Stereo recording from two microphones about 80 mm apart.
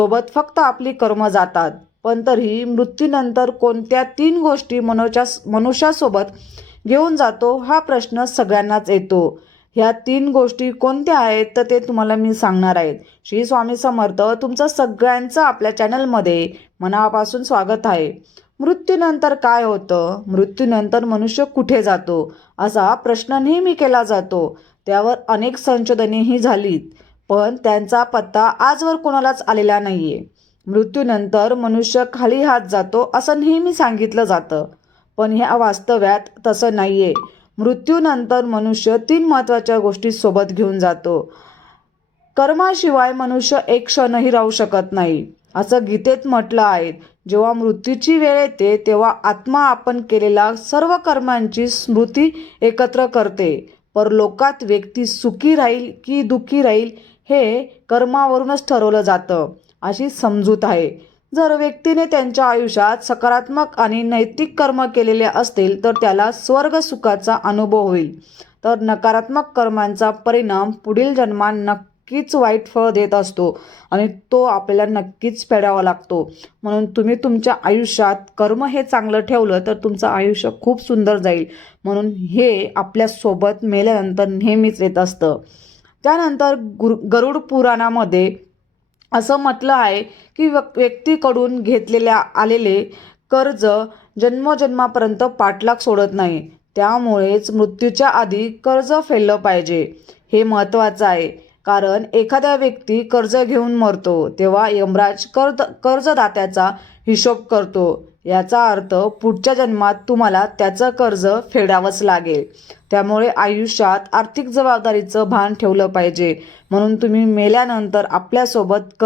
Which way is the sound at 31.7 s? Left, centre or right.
Left.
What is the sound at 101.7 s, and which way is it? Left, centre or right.
Speech, left.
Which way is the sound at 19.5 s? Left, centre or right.
Left.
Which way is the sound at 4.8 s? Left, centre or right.
Centre.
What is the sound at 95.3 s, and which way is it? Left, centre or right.
Speech, left.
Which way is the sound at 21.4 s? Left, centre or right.
Left.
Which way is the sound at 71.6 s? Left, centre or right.
Left.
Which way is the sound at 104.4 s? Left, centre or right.
Left.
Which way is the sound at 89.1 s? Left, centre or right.
Left.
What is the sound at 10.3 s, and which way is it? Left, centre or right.
A woman's voice, left.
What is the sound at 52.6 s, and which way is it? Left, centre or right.
A woman's voice, left.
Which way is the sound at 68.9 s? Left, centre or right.
Left.